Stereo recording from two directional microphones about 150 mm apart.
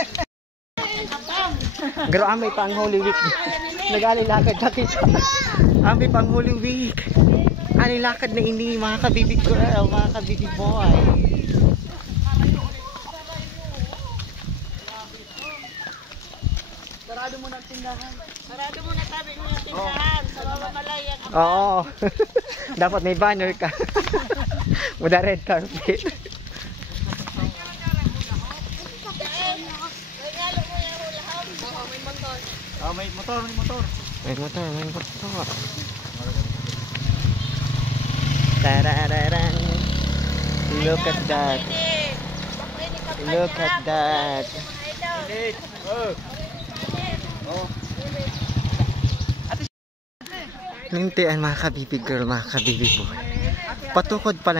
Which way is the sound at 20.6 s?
30° right (ahead or behind).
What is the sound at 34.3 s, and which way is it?
Speech, 5° right (ahead or behind).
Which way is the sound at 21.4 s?
25° right (ahead or behind).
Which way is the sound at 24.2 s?
5° right (ahead or behind).